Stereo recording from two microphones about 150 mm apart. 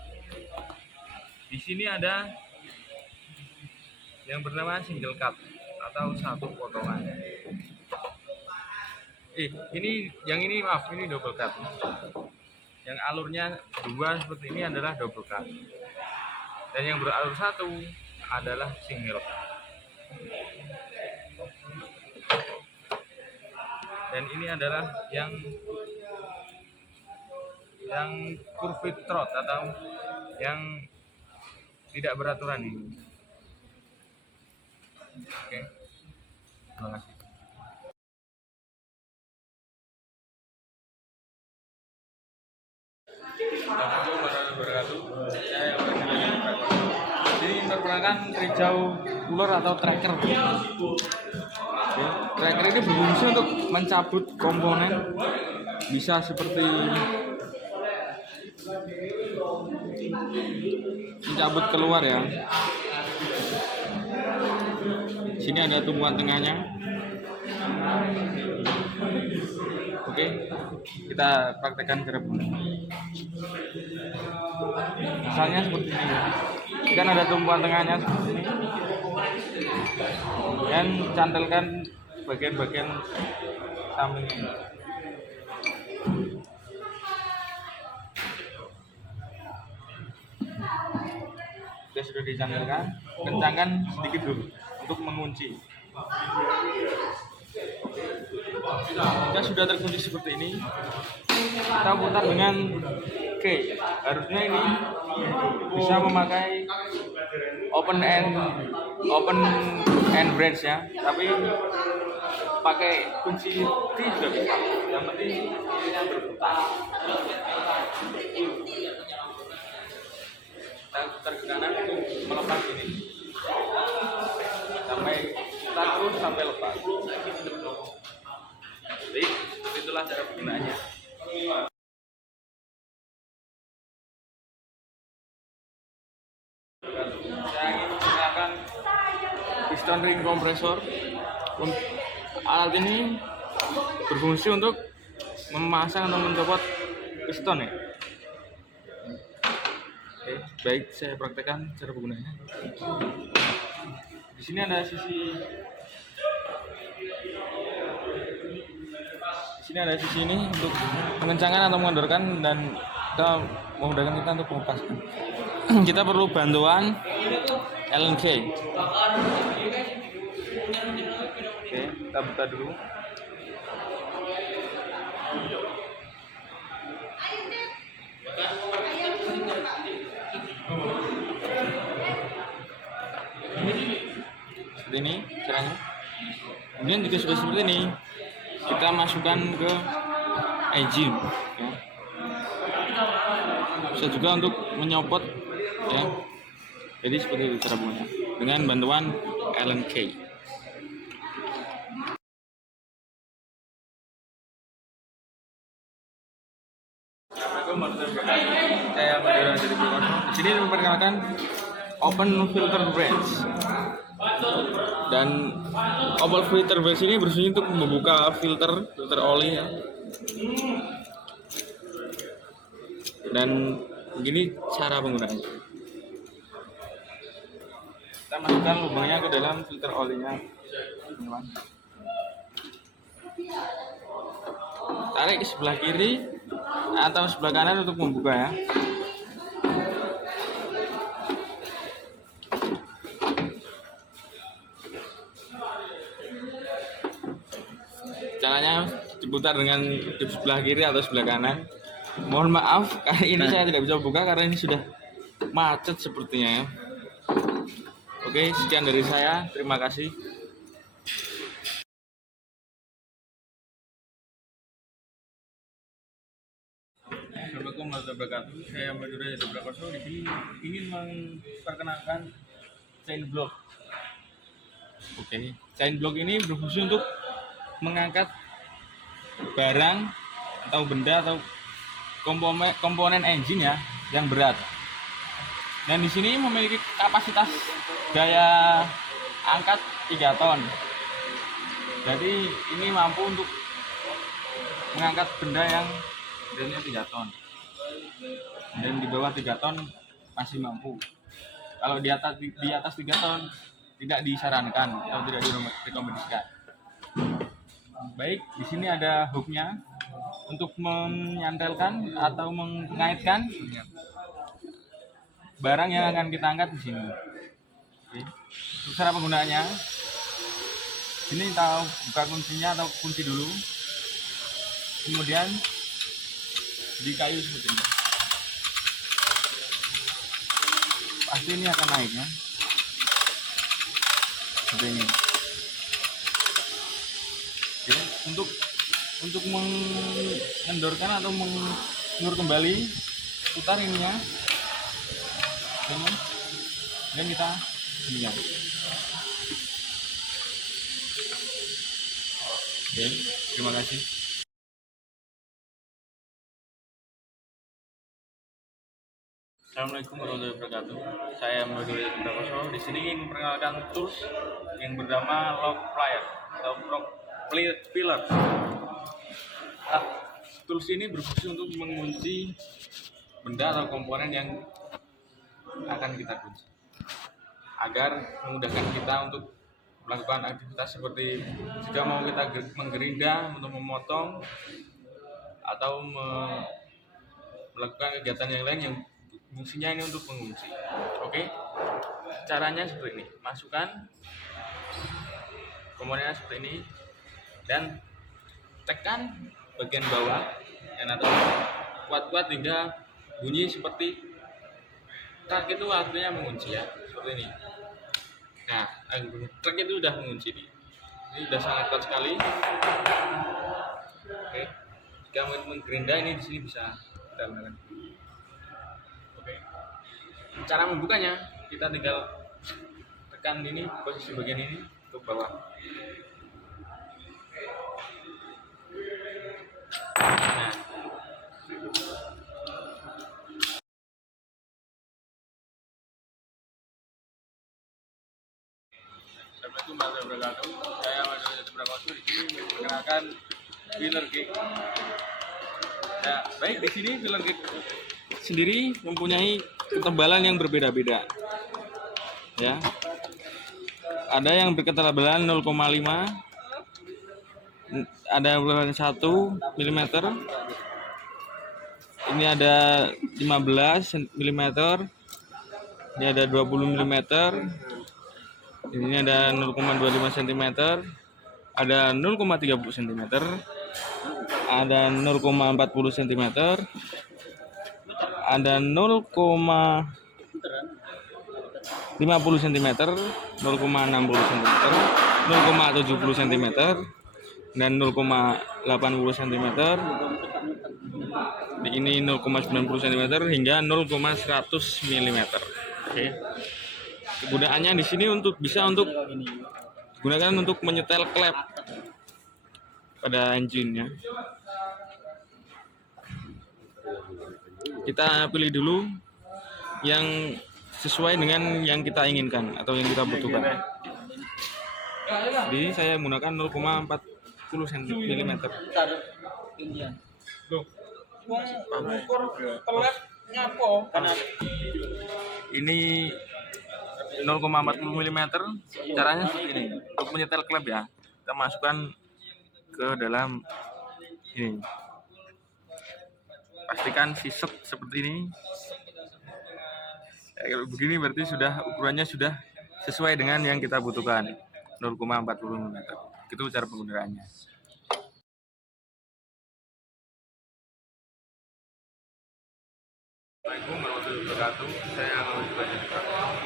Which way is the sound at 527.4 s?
20° left (ahead or behind).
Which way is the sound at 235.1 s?
40° right (ahead or behind).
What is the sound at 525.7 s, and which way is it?
A man's voice, 20° left (ahead or behind).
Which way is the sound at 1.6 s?
5° left (ahead or behind).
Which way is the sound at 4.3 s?
5° left (ahead or behind).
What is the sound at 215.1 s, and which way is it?
A man's voice, 35° right (ahead or behind).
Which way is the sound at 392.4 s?
15° right (ahead or behind).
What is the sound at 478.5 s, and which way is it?
Speech, 50° left (ahead or behind).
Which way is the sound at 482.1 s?
45° left (ahead or behind).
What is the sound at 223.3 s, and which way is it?
A man's voice, 30° right (ahead or behind).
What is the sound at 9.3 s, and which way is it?
A man's voice, 5° left (ahead or behind).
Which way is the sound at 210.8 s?
25° right (ahead or behind).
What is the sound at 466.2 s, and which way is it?
Speech, 50° left (ahead or behind).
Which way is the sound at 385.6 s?
25° right (ahead or behind).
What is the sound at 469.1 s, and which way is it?
Speech, 50° left (ahead or behind).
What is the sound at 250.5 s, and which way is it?
A man's voice, 35° right (ahead or behind).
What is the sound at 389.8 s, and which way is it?
A man's voice, 15° right (ahead or behind).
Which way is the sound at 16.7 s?
5° left (ahead or behind).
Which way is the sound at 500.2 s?
50° left (ahead or behind).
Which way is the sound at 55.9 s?
25° right (ahead or behind).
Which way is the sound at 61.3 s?
35° right (ahead or behind).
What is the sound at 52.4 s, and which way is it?
A man's voice, 25° right (ahead or behind).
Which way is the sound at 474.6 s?
55° left (ahead or behind).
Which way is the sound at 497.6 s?
55° left (ahead or behind).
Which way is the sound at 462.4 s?
45° left (ahead or behind).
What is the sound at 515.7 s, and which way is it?
A man's voice, 55° left (ahead or behind).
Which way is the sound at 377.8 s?
30° right (ahead or behind).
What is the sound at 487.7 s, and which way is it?
A man's voice, 50° left (ahead or behind).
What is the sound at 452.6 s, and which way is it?
Speech, 50° left (ahead or behind).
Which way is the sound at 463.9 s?
50° left (ahead or behind).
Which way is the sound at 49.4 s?
25° right (ahead or behind).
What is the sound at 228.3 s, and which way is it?
Speech, 20° right (ahead or behind).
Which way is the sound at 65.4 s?
45° right (ahead or behind).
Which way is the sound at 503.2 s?
50° left (ahead or behind).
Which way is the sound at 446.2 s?
25° left (ahead or behind).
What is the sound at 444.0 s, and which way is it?
Speech, 20° left (ahead or behind).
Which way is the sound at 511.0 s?
45° left (ahead or behind).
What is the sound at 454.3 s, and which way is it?
A man's voice, 50° left (ahead or behind).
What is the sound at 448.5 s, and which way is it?
A man's voice, 40° left (ahead or behind).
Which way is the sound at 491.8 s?
45° left (ahead or behind).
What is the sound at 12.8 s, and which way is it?
A man's voice, 5° left (ahead or behind).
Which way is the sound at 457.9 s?
45° left (ahead or behind).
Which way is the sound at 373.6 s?
30° right (ahead or behind).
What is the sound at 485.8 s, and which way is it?
Speech, 50° left (ahead or behind).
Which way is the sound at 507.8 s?
40° left (ahead or behind).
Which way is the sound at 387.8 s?
25° right (ahead or behind).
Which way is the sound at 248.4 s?
30° right (ahead or behind).